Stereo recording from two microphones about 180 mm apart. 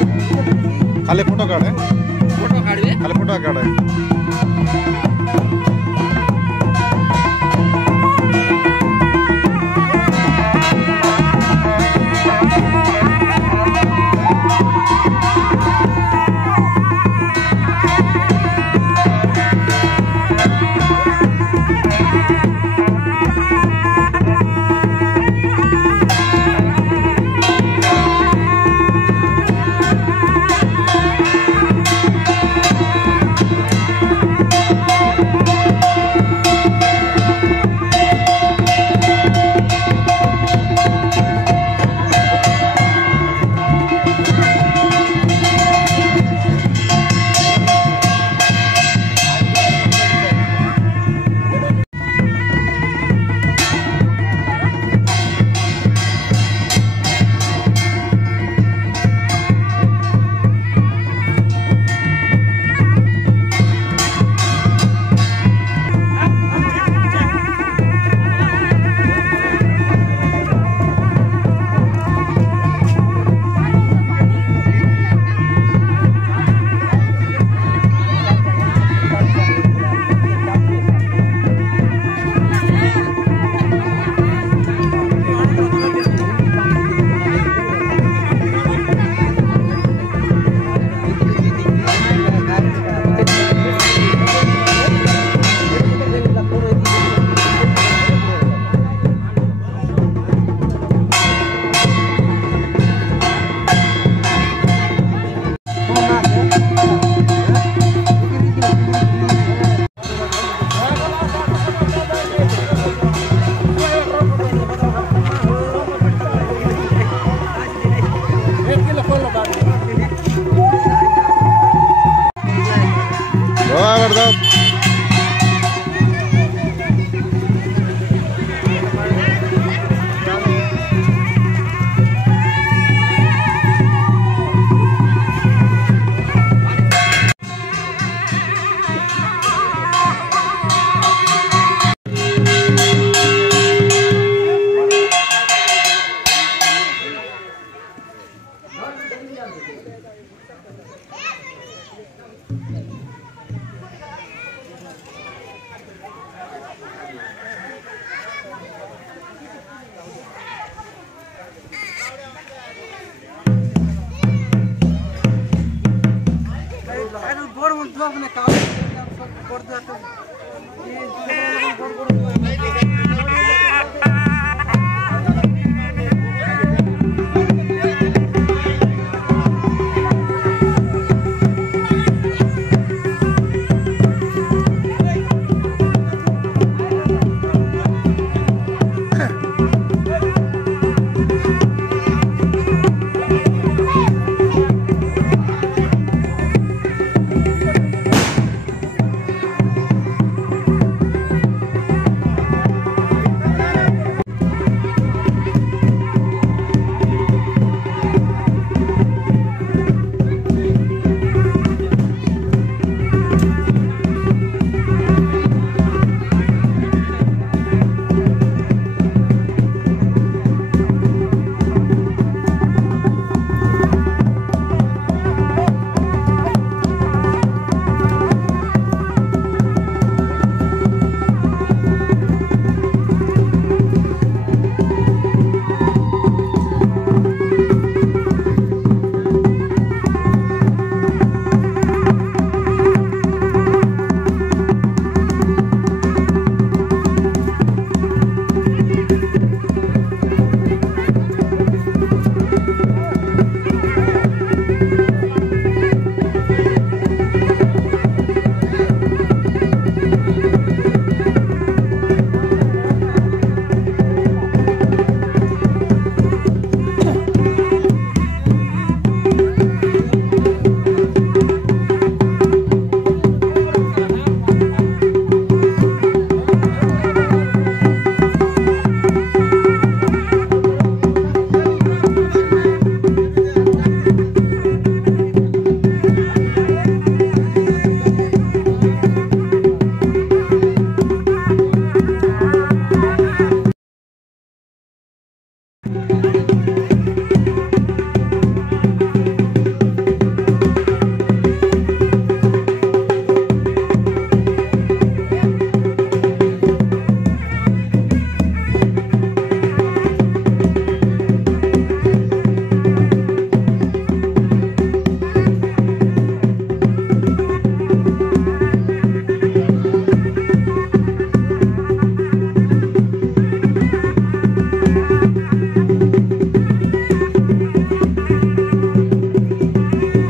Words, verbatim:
खाली photo काढे photo काढवे खाली photo काढे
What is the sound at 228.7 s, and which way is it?
Music, 15° right (ahead or behind).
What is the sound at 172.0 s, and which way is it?
Music, 55° right (ahead or behind).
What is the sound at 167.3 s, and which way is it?
Artillery fire, 15° left (ahead or behind).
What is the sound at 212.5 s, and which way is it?
Music, 40° right (ahead or behind).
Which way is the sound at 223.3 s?
15° right (ahead or behind).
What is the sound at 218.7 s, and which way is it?
Music, 55° right (ahead or behind).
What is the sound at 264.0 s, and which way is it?
Music, 50° right (ahead or behind).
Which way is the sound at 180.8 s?
20° left (ahead or behind).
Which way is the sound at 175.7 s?
70° right (ahead or behind).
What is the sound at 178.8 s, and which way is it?
Music, 30° right (ahead or behind).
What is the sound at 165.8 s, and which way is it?
Music, 40° right (ahead or behind).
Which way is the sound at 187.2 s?
30° left (ahead or behind).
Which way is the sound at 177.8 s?
70° right (ahead or behind).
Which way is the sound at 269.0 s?
35° right (ahead or behind).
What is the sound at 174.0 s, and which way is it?
Music, 25° right (ahead or behind).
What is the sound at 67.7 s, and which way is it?
Music, 65° right (ahead or behind).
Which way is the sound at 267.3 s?
45° right (ahead or behind).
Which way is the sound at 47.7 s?
40° right (ahead or behind).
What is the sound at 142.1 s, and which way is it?
Music, 25° right (ahead or behind).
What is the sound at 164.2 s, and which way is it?
Music, 40° right (ahead or behind).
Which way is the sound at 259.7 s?
60° right (ahead or behind).